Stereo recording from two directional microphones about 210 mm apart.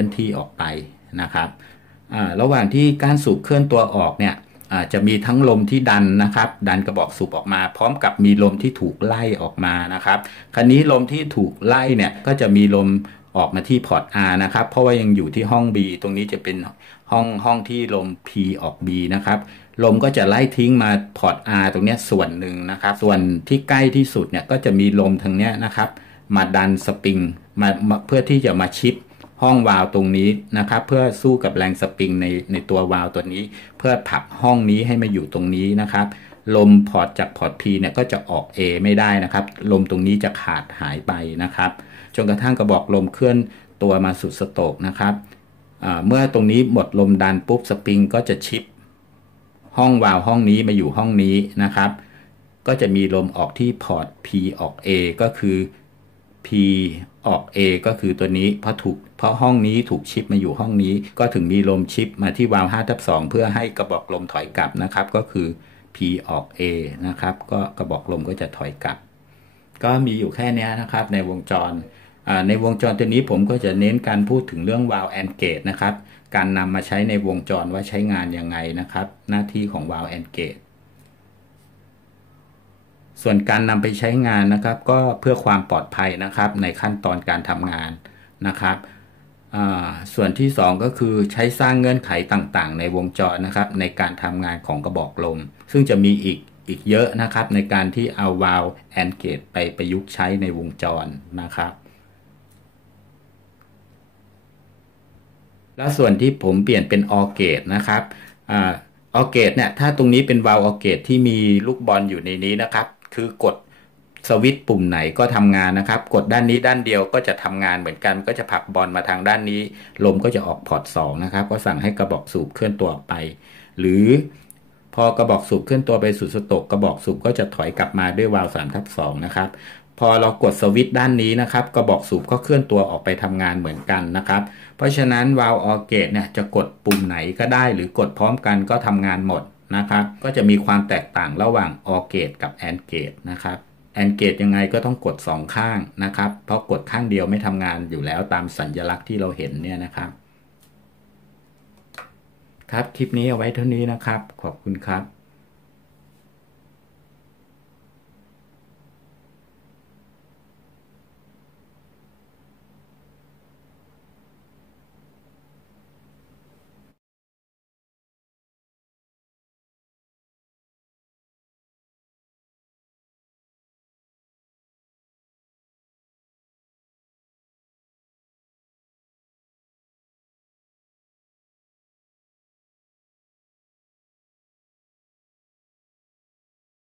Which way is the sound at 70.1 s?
45° left (ahead or behind).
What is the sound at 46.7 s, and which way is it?
Speech, 50° left (ahead or behind).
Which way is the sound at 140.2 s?
50° left (ahead or behind).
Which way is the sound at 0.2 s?
50° left (ahead or behind).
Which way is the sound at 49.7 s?
50° left (ahead or behind).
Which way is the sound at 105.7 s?
50° left (ahead or behind).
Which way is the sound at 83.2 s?
55° left (ahead or behind).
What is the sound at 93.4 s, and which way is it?
Speech, 50° left (ahead or behind).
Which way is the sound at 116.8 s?
50° left (ahead or behind).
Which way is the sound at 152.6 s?
50° left (ahead or behind).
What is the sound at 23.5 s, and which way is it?
Speech, 50° left (ahead or behind).